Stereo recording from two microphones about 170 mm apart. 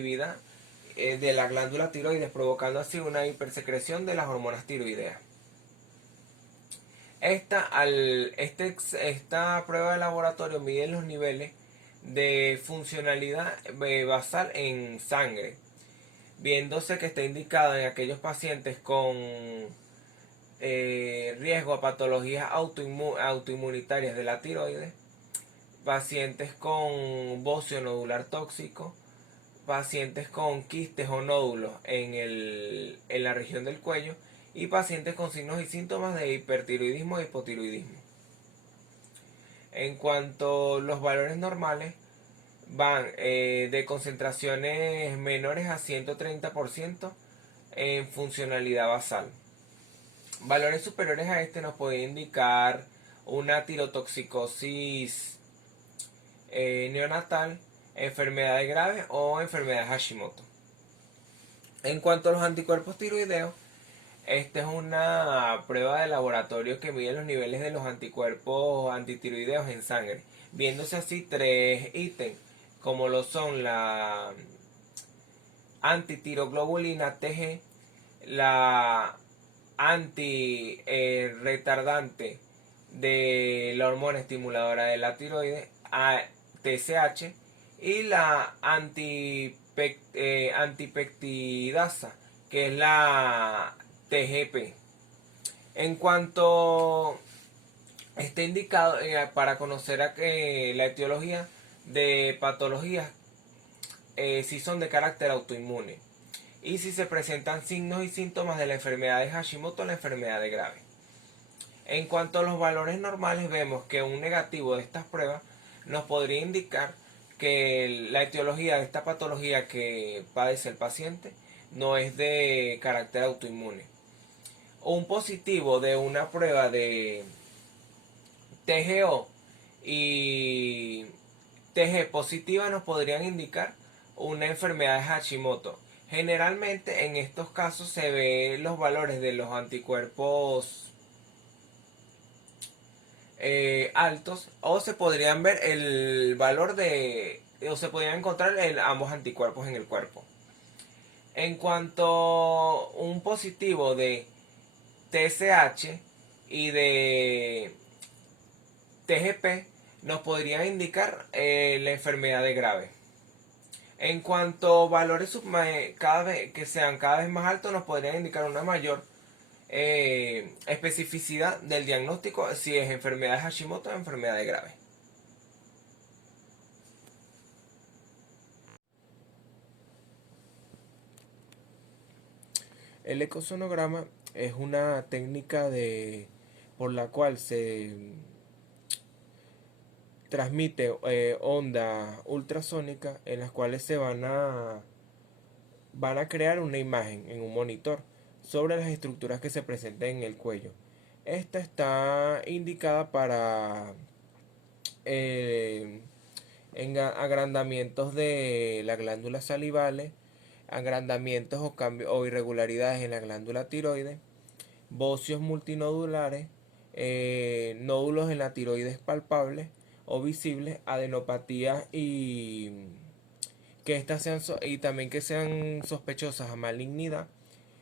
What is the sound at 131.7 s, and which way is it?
Speech, 20° right (ahead or behind).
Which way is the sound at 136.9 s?
20° right (ahead or behind).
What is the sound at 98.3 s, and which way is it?
Speech, 20° right (ahead or behind).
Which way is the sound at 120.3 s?
20° right (ahead or behind).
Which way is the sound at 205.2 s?
25° right (ahead or behind).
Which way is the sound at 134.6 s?
25° right (ahead or behind).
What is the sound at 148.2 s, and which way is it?
Speech, 20° right (ahead or behind).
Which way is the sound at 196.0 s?
25° right (ahead or behind).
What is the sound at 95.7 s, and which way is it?
Speech, 25° right (ahead or behind).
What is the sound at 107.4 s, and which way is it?
Speech, 20° right (ahead or behind).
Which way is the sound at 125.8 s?
20° right (ahead or behind).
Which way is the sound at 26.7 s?
15° right (ahead or behind).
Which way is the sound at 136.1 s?
20° right (ahead or behind).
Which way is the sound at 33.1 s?
25° right (ahead or behind).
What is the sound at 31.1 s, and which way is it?
Speech, 25° right (ahead or behind).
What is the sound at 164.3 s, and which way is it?
Speech, 25° right (ahead or behind).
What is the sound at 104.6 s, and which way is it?
Speech, 20° right (ahead or behind).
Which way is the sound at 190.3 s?
25° right (ahead or behind).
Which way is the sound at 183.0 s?
20° right (ahead or behind).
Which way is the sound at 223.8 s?
15° right (ahead or behind).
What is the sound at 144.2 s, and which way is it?
Speech, 25° right (ahead or behind).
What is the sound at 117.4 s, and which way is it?
Speech, 20° right (ahead or behind).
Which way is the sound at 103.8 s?
20° right (ahead or behind).